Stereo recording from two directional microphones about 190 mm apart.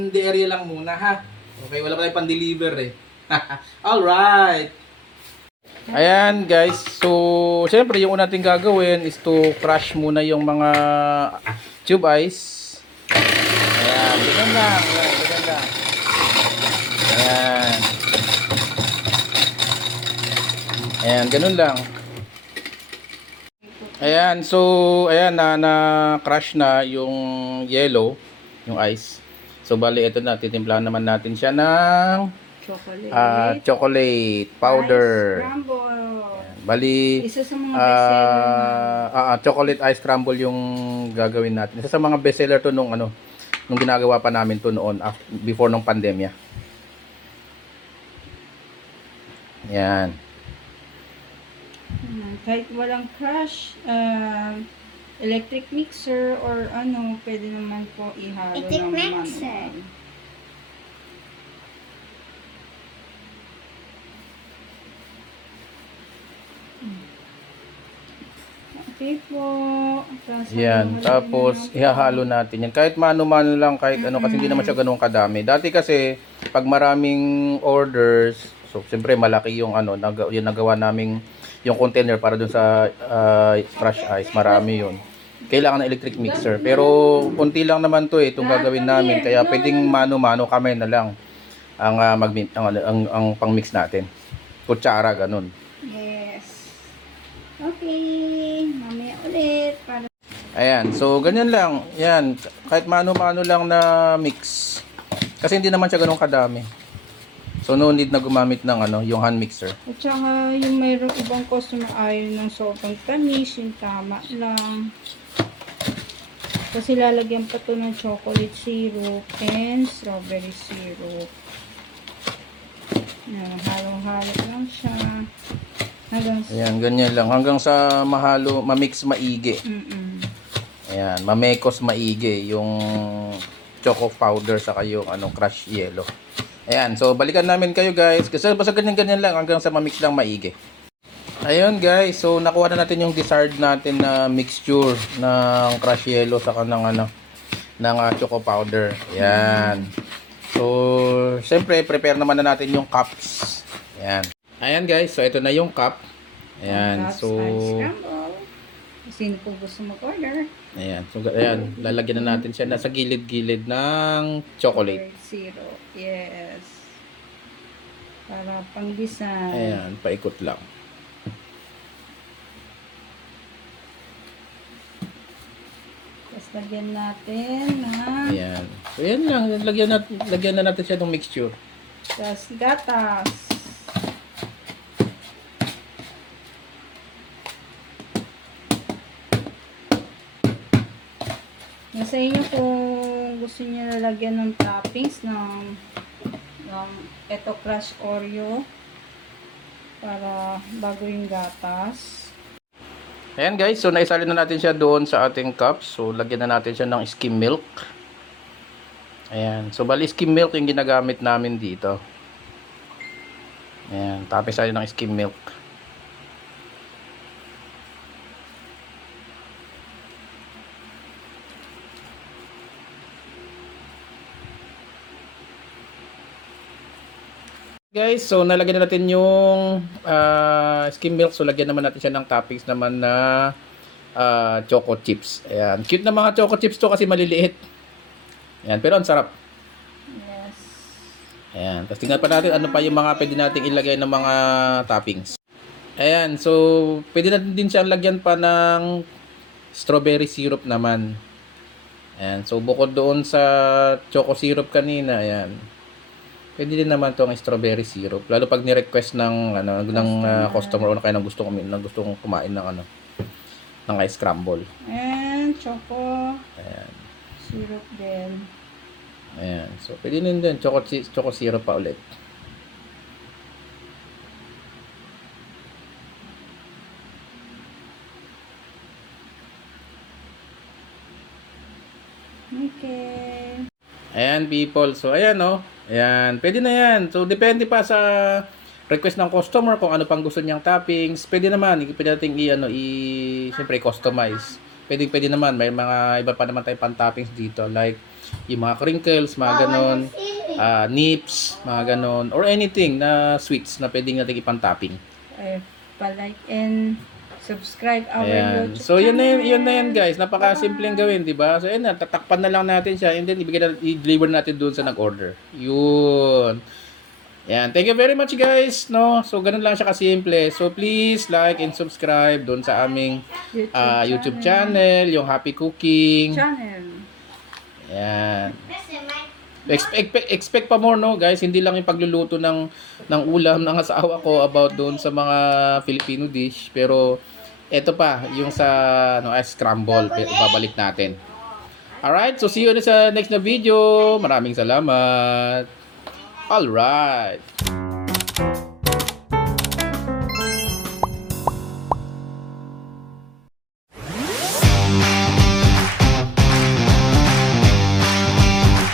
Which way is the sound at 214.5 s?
Centre (ahead or behind).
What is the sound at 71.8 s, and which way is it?
A man's voice, 5° left (ahead or behind).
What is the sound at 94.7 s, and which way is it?
A man's voice, 5° left (ahead or behind).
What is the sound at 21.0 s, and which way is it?
Speech, centre (ahead or behind).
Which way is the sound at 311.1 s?
35° left (ahead or behind).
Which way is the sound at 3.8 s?
20° right (ahead or behind).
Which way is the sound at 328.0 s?
35° left (ahead or behind).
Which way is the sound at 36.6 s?
15° left (ahead or behind).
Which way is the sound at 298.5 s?
35° left (ahead or behind).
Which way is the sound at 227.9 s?
30° left (ahead or behind).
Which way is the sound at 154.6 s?
35° left (ahead or behind).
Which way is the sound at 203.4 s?
5° left (ahead or behind).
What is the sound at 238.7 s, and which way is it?
Speech, 30° left (ahead or behind).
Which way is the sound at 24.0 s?
10° left (ahead or behind).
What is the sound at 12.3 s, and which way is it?
Speech, 25° right (ahead or behind).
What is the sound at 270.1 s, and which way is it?
Speech, 30° left (ahead or behind).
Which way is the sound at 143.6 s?
15° left (ahead or behind).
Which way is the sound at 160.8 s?
35° left (ahead or behind).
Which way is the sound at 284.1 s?
35° left (ahead or behind).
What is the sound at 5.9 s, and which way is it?
Speech, 5° left (ahead or behind).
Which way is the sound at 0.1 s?
25° right (ahead or behind).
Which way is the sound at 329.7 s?
40° left (ahead or behind).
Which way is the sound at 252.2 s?
30° left (ahead or behind).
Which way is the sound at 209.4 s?
5° left (ahead or behind).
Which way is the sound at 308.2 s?
35° left (ahead or behind).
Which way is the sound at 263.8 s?
30° left (ahead or behind).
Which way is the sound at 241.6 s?
30° left (ahead or behind).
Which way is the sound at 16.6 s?
20° right (ahead or behind).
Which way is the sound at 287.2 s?
40° left (ahead or behind).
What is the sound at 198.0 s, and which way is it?
Speech, 65° right (ahead or behind).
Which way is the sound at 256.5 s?
30° left (ahead or behind).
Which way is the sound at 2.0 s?
25° right (ahead or behind).